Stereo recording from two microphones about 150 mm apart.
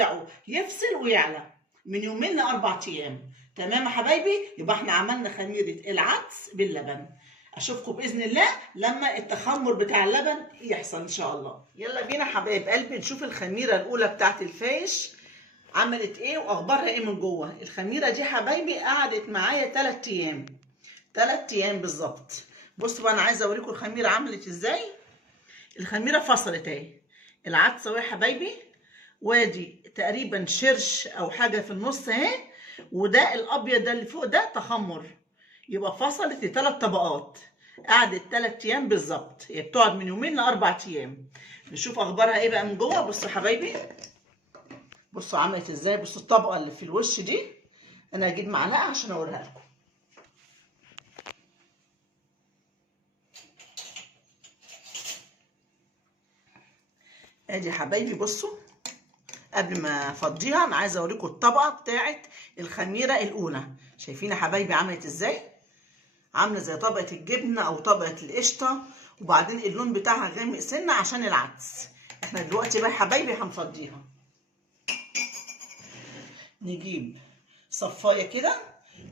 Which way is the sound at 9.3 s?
55° right (ahead or behind).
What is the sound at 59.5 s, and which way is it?
Speech, 15° right (ahead or behind).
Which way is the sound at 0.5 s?
65° right (ahead or behind).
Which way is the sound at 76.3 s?
35° right (ahead or behind).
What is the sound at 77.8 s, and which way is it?
Speech, 40° right (ahead or behind).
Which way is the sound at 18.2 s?
25° right (ahead or behind).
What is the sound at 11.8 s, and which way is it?
Speech, 15° right (ahead or behind).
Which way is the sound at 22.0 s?
25° right (ahead or behind).